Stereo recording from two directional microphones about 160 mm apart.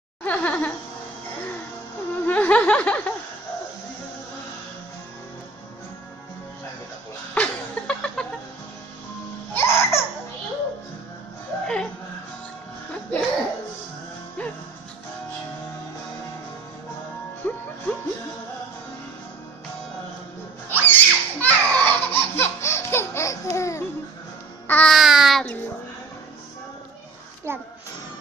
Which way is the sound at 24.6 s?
10° left (ahead or behind).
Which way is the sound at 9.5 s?
15° left (ahead or behind).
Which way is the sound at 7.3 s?
5° left (ahead or behind).